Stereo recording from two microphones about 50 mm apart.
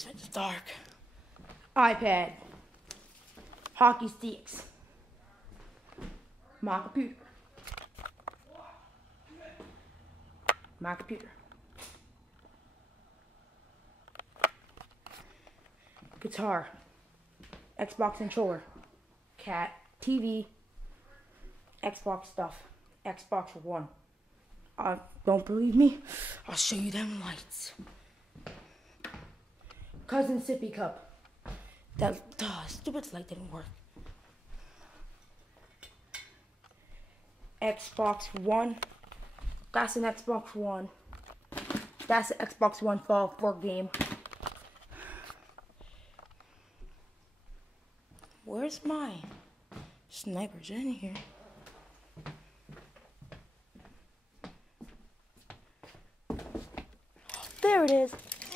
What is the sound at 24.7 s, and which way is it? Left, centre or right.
Speech, right.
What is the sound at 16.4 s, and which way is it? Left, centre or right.
Speech, right.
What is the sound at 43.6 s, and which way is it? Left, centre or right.
Speech, left.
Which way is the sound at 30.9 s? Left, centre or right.
Right.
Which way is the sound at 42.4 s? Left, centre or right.
Left.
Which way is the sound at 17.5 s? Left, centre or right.
Right.